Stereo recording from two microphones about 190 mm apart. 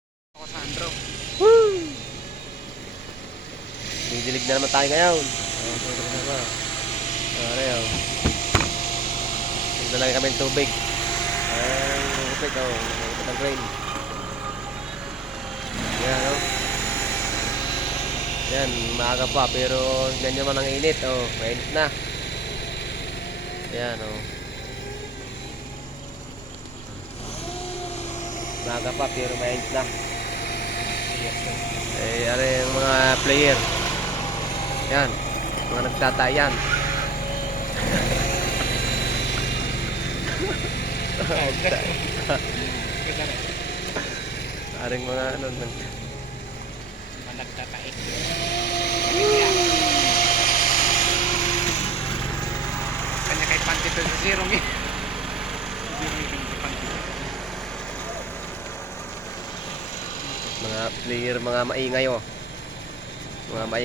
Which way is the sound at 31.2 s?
50° left (ahead or behind).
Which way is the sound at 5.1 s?
35° left (ahead or behind).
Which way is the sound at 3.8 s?
65° left (ahead or behind).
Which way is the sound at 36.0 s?
15° left (ahead or behind).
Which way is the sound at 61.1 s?
15° left (ahead or behind).